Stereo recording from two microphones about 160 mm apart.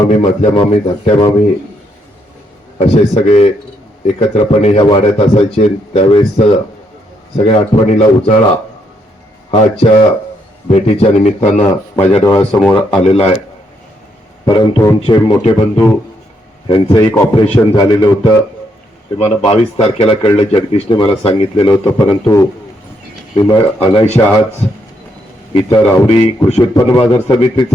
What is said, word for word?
मामी, मधल्या मामी, धाकट्या मामी असे सगळे एकत्रपणे ह्या वाड्यात असायचे. त्यावेळेस सगळ्या आठवणीला उजाळा हा आजच्या भेटीच्या निमित्तानं माझ्या डोळ्यासमोर आलेला आहे. परंतु आमचे मोठे बंधू यांचं एक ऑपरेशन झालेलं होतं. ते मला बावीस तारखेला कळलं, जगदीशने मला सांगितलेलं होतं. परंतु मी अनायशा आज इथं राहुरी कृषी उत्पन्न बाजार समितीचं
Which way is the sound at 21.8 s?
25° left (ahead or behind).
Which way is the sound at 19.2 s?
40° left (ahead or behind).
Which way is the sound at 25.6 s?
20° left (ahead or behind).